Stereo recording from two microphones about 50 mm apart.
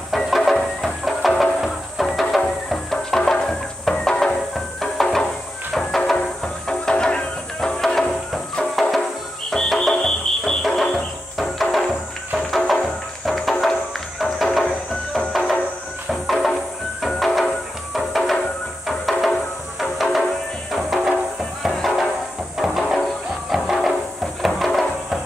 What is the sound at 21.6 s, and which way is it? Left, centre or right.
Music, centre.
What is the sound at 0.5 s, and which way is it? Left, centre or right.
Music, centre.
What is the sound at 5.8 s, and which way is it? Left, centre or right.
Music, centre.